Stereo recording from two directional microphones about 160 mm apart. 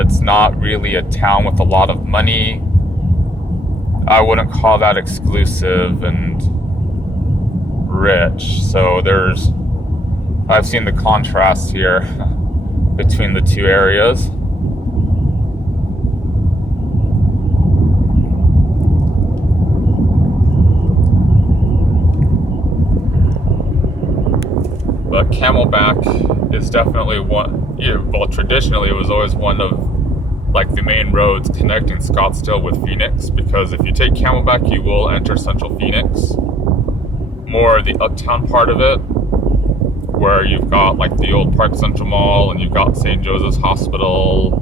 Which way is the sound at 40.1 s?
45° left (ahead or behind).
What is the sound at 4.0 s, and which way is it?
Speech, 10° left (ahead or behind).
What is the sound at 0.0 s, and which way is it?
Speech, 10° left (ahead or behind).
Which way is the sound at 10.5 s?
10° left (ahead or behind).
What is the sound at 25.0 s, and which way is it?
Speech, 40° left (ahead or behind).